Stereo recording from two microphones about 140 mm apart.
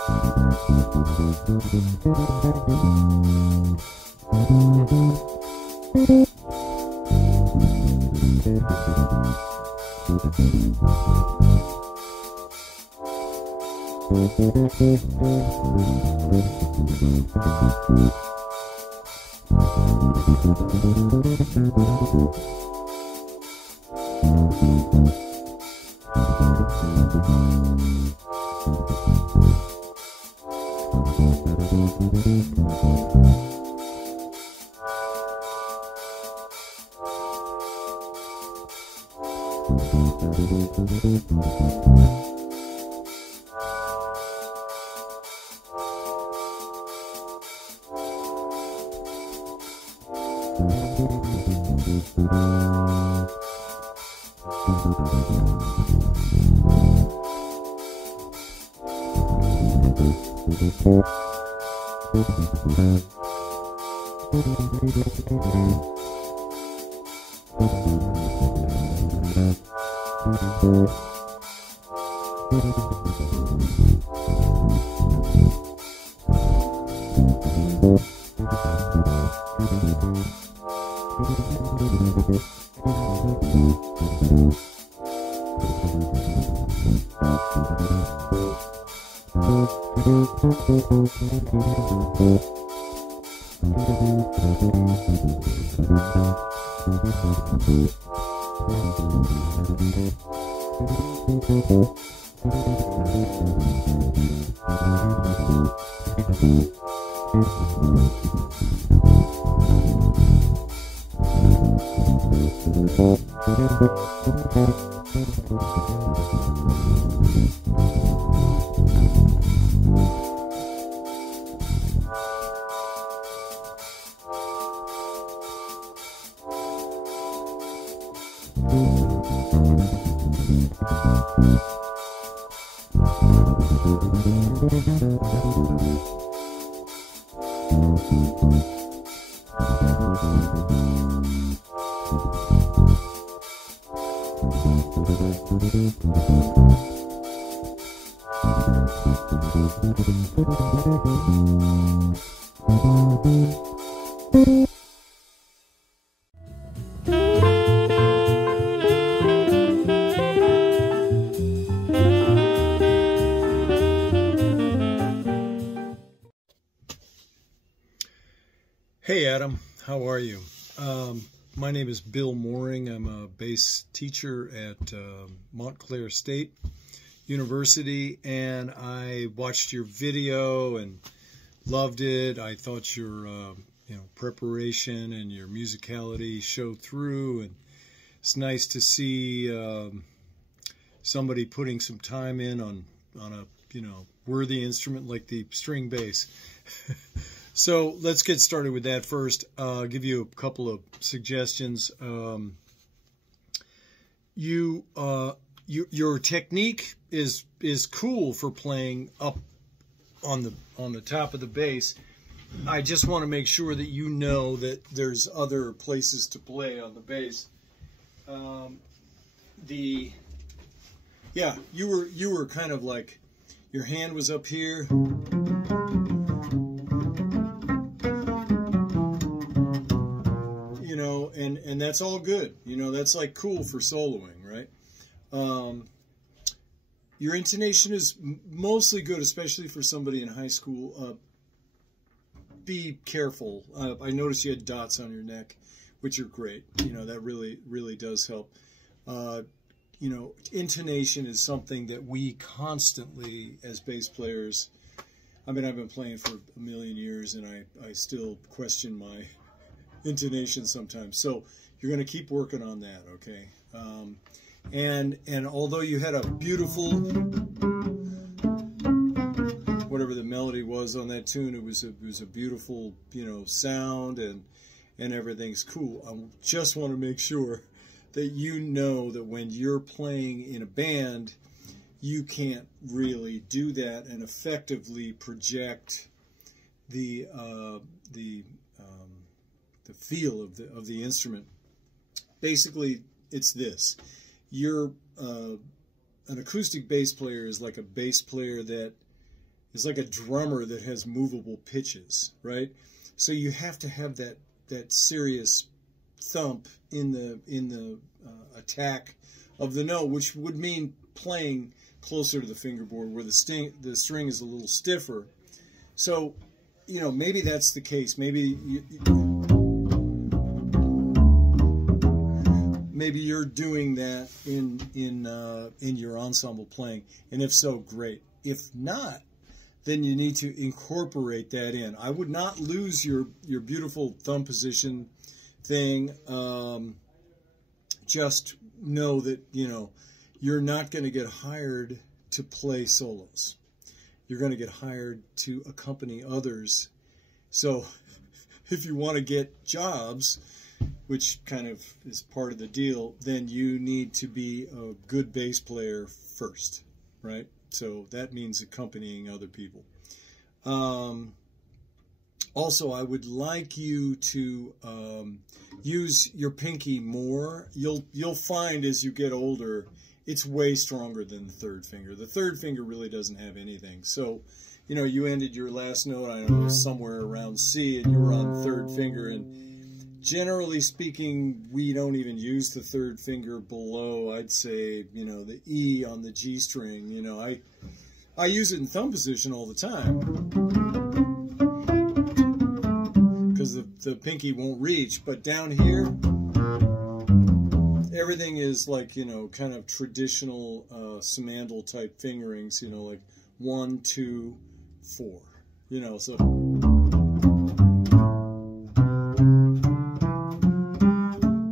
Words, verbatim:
Hey Adam, how are you? Um, my name is Bill Mooring. I'm a bass teacher at uh, Montclair State University, and I watched your video and loved it. I thought your uh, you know preparation and your musicality showed through, and it's nice to see um, somebody putting some time in on on a you know worthy instrument like the string bass. So let's get started with that first. Uh, I'll give you a couple of suggestions. Um, you, uh, you, your technique is is cool for playing up on the on the top of the bass. I just want to make sure that you know that there's other places to play on the bass. Um, the, yeah, you were, you were kind of like, your hand was up here. You know, and, and that's all good. You know, that's like cool for soloing, right? Um, your intonation is mostly good, especially for somebody in high school. Uh, be careful. Uh, I noticed you had dots on your neck, which are great. You know, that really, really does help. Uh, you know, intonation is something that we constantly, as bass players, I mean, I've been playing for a million years, and I, I still question my intonation sometimes. So you're going to keep working on that, okay? Um, and and although you had a beautiful, whatever the melody was on that tune, it was a, it was a beautiful, you know, sound, and and everything's cool. I just want to make sure that you know that when you're playing in a band, you can't really do that and effectively project the uh, the um, the feel of the of the instrument. Basically, it's this: you're uh, an acoustic bass player is like a bass player that is like a drummer that has movable pitches, right? So you have to have that that serious thump in the in the uh, attack of the note, which would mean playing closer to the fingerboard where the sting the string is a little stiffer. So, you know, maybe that's the case. Maybe you, maybe you're doing that in in uh, in your ensemble playing, and if so, great. If not, then you need to incorporate that in. I would not lose your your beautiful thumb position thing. Um, just know that, you know, you're not going to get hired to play solos. You're going to get hired to accompany others. So if you want to get jobs, which kind of is part of the deal, then you need to be a good bass player first, right? So that means accompanying other people. Um, also, I would like you to um, use your pinky more. You'll you'll find as you get older, it's way stronger than the third finger. The third finger really doesn't have anything. So, you know, you ended your last note, I don't know, somewhere around C, and you were on third finger. And generally speaking, we don't even use the third finger below, I'd say, you know, the E on the G string. You know, I I use it in thumb position all the time because the, the pinky won't reach. But down here, everything is like, you know, kind of traditional uh, Simandl type fingerings, you know, like one, two, four, you know, so.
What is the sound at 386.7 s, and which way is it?
Speech, 25° left (ahead or behind).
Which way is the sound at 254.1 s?
20° left (ahead or behind).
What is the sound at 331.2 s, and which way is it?
Speech, 20° left (ahead or behind).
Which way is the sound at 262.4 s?
20° left (ahead or behind).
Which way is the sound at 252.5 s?
35° left (ahead or behind).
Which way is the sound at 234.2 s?
20° left (ahead or behind).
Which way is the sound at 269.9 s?
25° left (ahead or behind).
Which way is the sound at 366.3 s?
20° left (ahead or behind).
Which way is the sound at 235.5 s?
20° left (ahead or behind).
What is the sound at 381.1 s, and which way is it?
Speech, 20° left (ahead or behind).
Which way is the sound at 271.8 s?
25° left (ahead or behind).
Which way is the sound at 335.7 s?
20° left (ahead or behind).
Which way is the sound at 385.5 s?
25° right (ahead or behind).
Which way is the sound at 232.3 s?
20° left (ahead or behind).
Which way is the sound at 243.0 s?
20° left (ahead or behind).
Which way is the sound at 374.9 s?
20° left (ahead or behind).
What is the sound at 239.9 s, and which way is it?
Speech, 20° left (ahead or behind).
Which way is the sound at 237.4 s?
60° right (ahead or behind).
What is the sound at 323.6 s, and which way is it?
Speech, 20° left (ahead or behind).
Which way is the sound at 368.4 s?
20° left (ahead or behind).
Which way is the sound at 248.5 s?
60° right (ahead or behind).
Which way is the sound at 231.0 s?
20° left (ahead or behind).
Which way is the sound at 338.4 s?
25° left (ahead or behind).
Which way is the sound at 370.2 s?
20° left (ahead or behind).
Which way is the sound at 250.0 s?
25° left (ahead or behind).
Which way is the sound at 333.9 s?
20° right (ahead or behind).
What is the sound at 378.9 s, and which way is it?
Speech, 20° left (ahead or behind).